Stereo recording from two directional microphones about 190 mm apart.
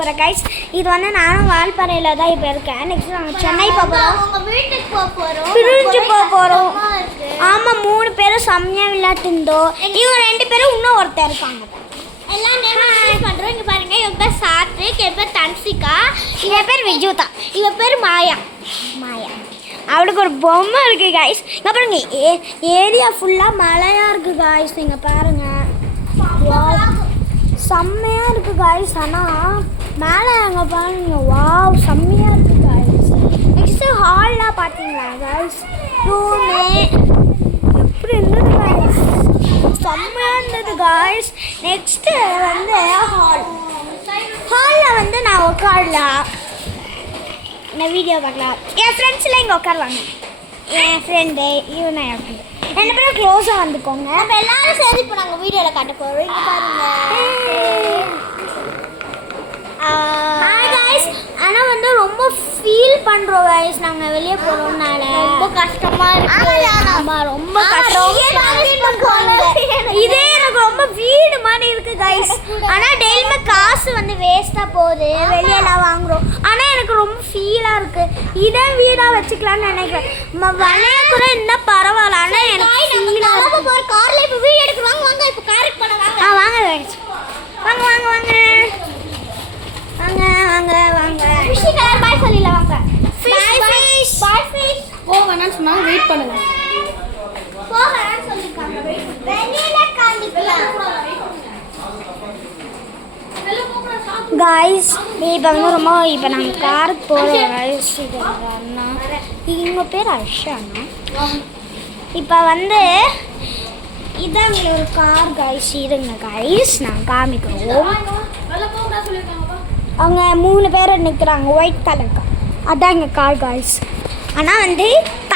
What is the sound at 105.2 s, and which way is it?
A woman's voice, 5° right (ahead or behind).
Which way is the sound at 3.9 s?
20° right (ahead or behind).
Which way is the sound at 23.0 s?
30° left (ahead or behind).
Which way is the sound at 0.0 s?
5° right (ahead or behind).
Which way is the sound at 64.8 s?
25° right (ahead or behind).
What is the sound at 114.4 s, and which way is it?
A woman's voice, 35° left (ahead or behind).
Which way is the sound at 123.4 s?
15° right (ahead or behind).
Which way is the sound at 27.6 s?
20° left (ahead or behind).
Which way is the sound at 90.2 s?
65° left (ahead or behind).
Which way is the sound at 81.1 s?
Centre (ahead or behind).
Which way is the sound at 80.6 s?
35° right (ahead or behind).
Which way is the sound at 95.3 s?
45° right (ahead or behind).